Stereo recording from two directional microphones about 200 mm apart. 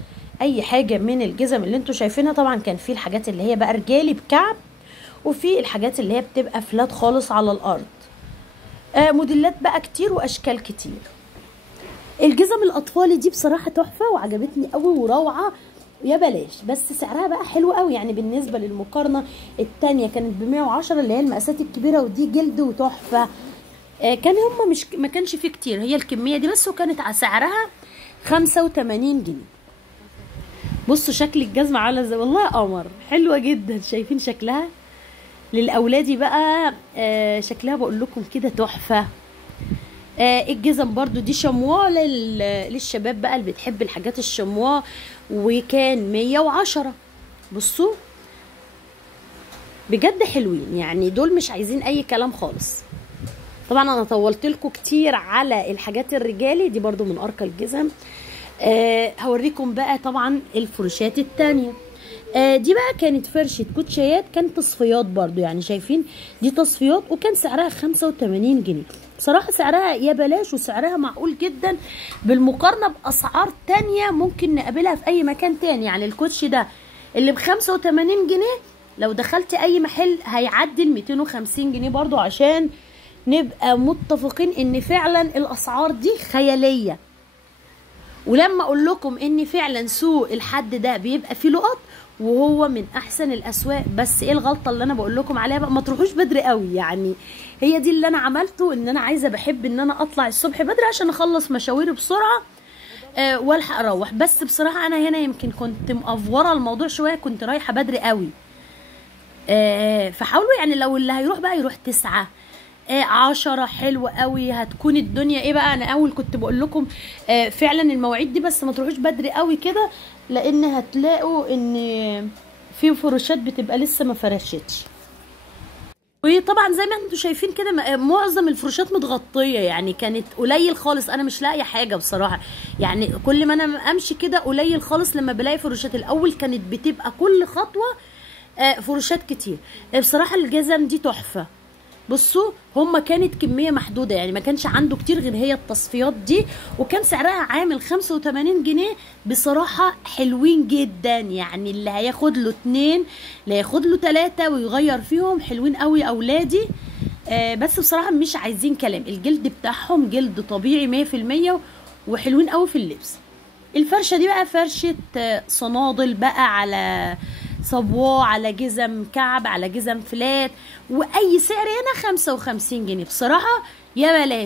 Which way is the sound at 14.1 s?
15° right (ahead or behind).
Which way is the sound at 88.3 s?
5° left (ahead or behind).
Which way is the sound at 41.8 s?
20° left (ahead or behind).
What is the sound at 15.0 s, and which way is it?
A woman's voice, 20° left (ahead or behind).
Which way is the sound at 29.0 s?
20° left (ahead or behind).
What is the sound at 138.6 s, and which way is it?
Speech, 5° left (ahead or behind).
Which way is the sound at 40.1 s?
5° left (ahead or behind).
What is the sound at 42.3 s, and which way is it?
Speech, 5° left (ahead or behind).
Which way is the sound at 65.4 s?
5° right (ahead or behind).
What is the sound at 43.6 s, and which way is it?
Speech, 5° left (ahead or behind).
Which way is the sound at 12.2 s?
10° left (ahead or behind).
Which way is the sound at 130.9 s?
5° left (ahead or behind).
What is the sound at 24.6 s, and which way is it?
A woman's voice, 10° left (ahead or behind).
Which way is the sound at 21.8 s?
15° left (ahead or behind).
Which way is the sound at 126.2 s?
5° left (ahead or behind).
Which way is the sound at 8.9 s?
Centre (ahead or behind).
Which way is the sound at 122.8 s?
5° left (ahead or behind).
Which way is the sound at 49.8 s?
10° left (ahead or behind).